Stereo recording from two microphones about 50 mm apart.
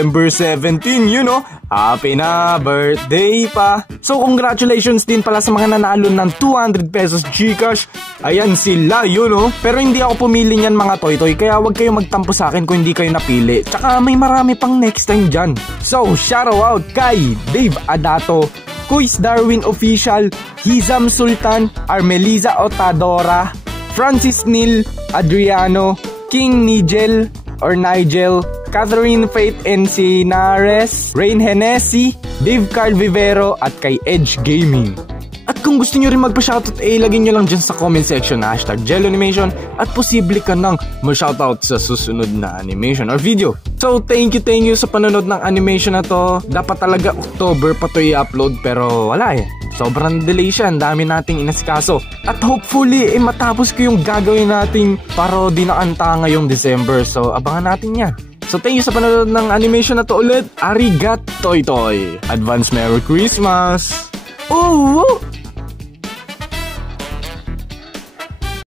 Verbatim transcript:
September seventeenth, you know, happy na birthday pa. So congratulations din pala sa mga nanalo ng two hundred pesos GCash. Ayan sila, you know. Pero hindi ako pumili niyan mga toy-toy, kaya wag kayong magtampo sa akin kung hindi kayo napili. Tsaka may marami pang next time dyan. So shout out kay Dave Adato, Kuis Darwin Official, Hizam Sultan, Armelisa Otadora, Francis Neil, Adriano, King Nigel or Nigel, Catherine Faith Encinares, Rain Hennessy, Dave Carl Vivero at kay Edge Gaming. At kung gusto nyo rin magpa-shoutout, eh ilagay nyo lang dyan sa comment section na hashtag Jelonimation at posible ka nang ma-shoutout sa susunod na animation or video. So thank you, thank you sa panonood ng animation na to. Dapat talaga October pa to i-upload pero wala eh. Sobrang delay siya, dami nating inasikaso. At hopefully, eh, matapos ko yung gagawin nating parody na kanta ngayong December. So, abangan natin yan. So, thank you sa panonood ng animation na to ulit. Arigato, toy! Advance Merry Christmas! Oh!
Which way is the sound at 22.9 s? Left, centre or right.
Left.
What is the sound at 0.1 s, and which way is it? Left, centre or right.
Speech, left.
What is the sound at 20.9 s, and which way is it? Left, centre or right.
Speech, left.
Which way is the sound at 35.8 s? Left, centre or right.
Left.